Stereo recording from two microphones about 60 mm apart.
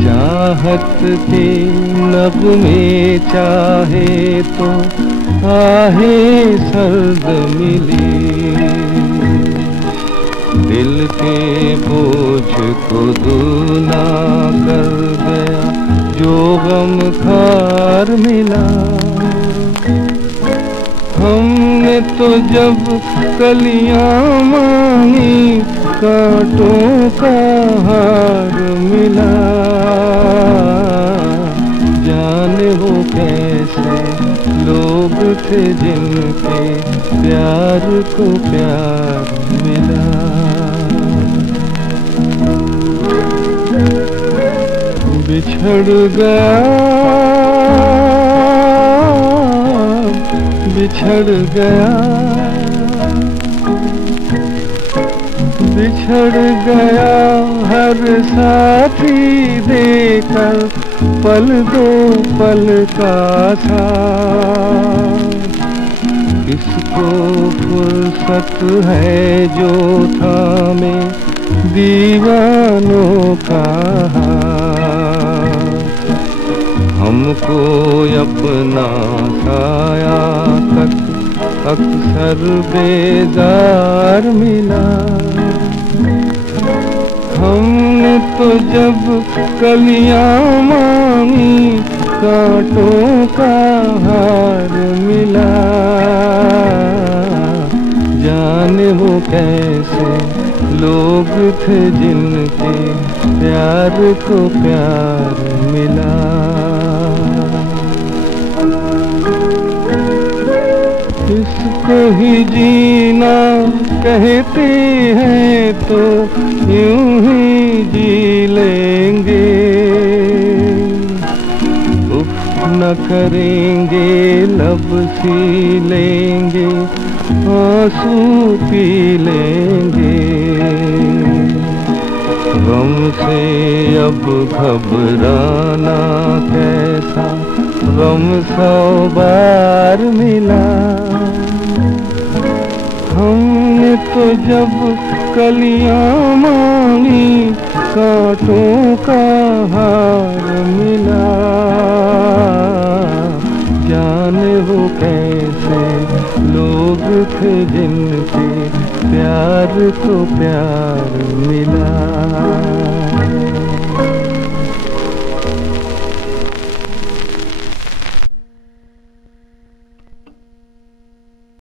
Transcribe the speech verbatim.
चाहत के नगमे चाहे तो आहे सर्द मिली, दिल के बोझ को दूना कर गया जो गम खार मिला। हमने तो जब कलियां मांगी कांटों का हार मिला। जाने वो कैसे लोग थे जिनके प्यार को प्यार मिला। बिछड़ गया बिछड़ गया बिछड़ गया हर साथी देकर पल दो पल का साथ। किसको फुर्सत है जो थामे दीवानों का हाथ। हमको अपना साया तक अक्सर बेजार मिला। हमने तो जब कलियां मांगी कांटों का हार मिला। जाने वो कैसे लोग थे जिनके प्यार को प्यार मिला। इसको ही जीना कहते हैं तो यूं ही जी लेंगे। उफ न करेंगे लब सी लेंगे आंसू पी लेंगे। गम से अब घबराना कैसा गम सौ बार मिला। हमने तो जब कलियां मांगी कांटों का हार मिला। जाने वो कैसे लोग थे जिनके प्यार को प्यार मिला।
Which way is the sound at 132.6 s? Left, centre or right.
Right.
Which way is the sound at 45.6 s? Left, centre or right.
Right.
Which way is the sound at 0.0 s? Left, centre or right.
Centre.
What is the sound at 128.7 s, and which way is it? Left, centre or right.
Music, right.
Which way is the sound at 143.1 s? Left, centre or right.
Right.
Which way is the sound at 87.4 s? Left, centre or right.
Right.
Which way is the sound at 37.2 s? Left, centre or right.
Right.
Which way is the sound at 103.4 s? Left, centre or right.
Right.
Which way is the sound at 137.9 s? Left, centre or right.
Right.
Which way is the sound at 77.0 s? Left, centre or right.
Right.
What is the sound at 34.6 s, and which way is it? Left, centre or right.
Music, right.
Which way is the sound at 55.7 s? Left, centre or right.
Right.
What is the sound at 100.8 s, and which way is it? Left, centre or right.
Music, right.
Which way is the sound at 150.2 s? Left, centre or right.
Right.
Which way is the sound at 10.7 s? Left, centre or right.
Centre.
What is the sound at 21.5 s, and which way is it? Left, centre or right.
Music, right.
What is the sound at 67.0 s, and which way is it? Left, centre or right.
Music, right.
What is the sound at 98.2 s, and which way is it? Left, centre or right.
Music, right.